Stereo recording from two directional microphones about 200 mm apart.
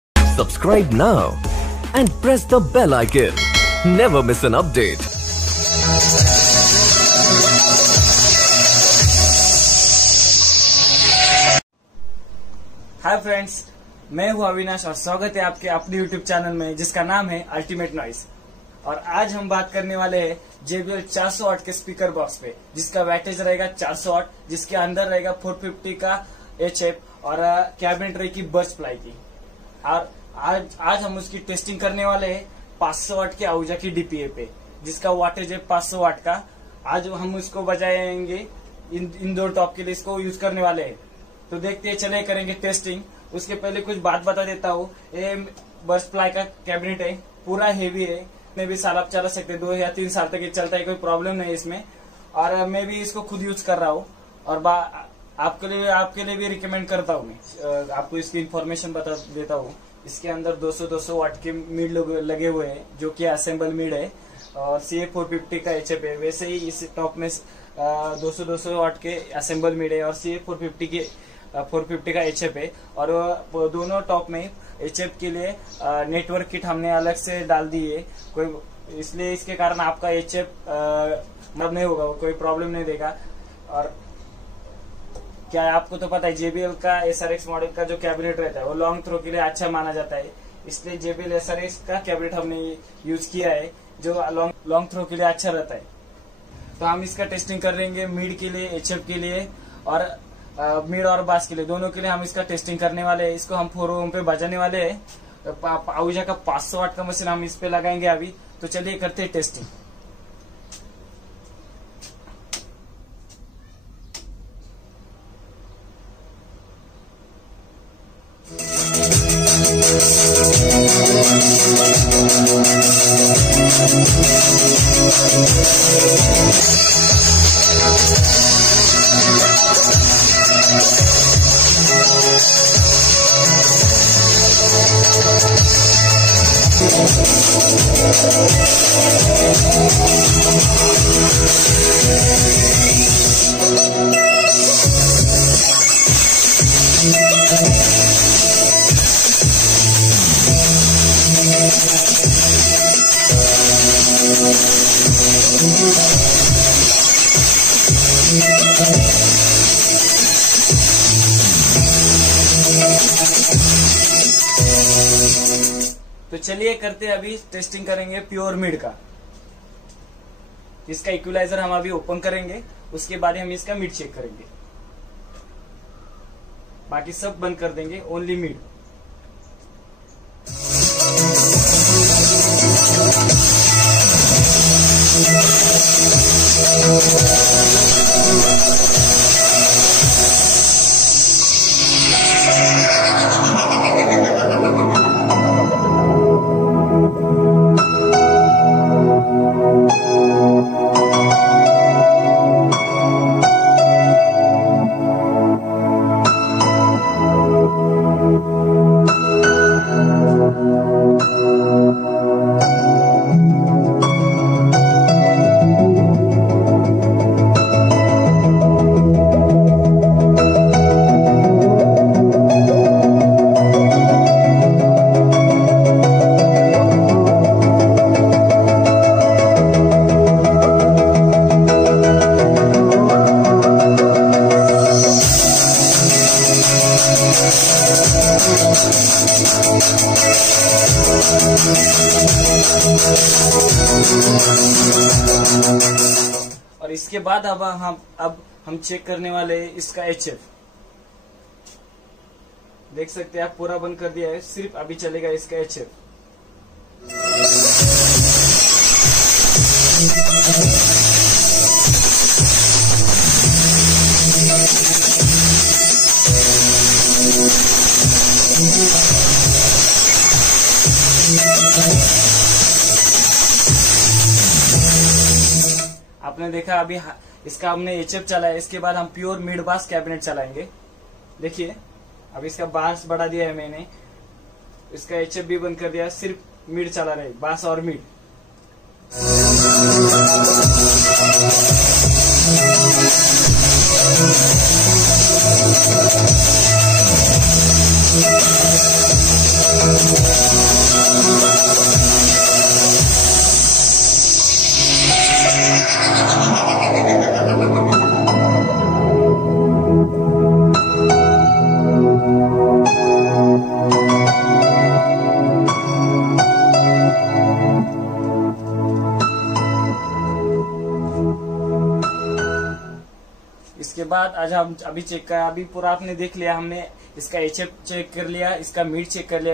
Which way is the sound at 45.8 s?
20° right (ahead or behind).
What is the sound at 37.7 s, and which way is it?
Speech, 10° right (ahead or behind).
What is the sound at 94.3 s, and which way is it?
A man's voice, 20° right (ahead or behind).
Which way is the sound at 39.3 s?
20° right (ahead or behind).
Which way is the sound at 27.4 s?
15° right (ahead or behind).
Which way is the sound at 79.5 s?
10° right (ahead or behind).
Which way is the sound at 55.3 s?
20° right (ahead or behind).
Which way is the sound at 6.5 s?
10° left (ahead or behind).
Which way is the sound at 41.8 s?
20° right (ahead or behind).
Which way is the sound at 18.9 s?
10° right (ahead or behind).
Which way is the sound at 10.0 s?
5° left (ahead or behind).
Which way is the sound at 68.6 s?
5° left (ahead or behind).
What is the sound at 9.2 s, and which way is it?
Music, 10° right (ahead or behind).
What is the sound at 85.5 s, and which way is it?
Speech, 15° right (ahead or behind).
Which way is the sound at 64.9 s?
15° right (ahead or behind).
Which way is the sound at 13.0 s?
10° right (ahead or behind).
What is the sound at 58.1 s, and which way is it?
Speech, 15° right (ahead or behind).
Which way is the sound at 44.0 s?
10° right (ahead or behind).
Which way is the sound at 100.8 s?
20° right (ahead or behind).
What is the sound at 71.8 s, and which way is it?
Speech, centre (ahead or behind).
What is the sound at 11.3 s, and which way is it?
Music, 10° right (ahead or behind).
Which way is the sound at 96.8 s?
10° right (ahead or behind).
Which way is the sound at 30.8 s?
20° right (ahead or behind).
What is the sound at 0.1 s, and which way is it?
Speech, centre (ahead or behind).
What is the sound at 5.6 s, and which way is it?
Music, 10° right (ahead or behind).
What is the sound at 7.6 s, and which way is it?
Music, 10° right (ahead or behind).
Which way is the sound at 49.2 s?
15° right (ahead or behind).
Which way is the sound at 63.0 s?
20° right (ahead or behind).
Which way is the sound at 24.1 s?
15° right (ahead or behind).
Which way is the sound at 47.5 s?
20° right (ahead or behind).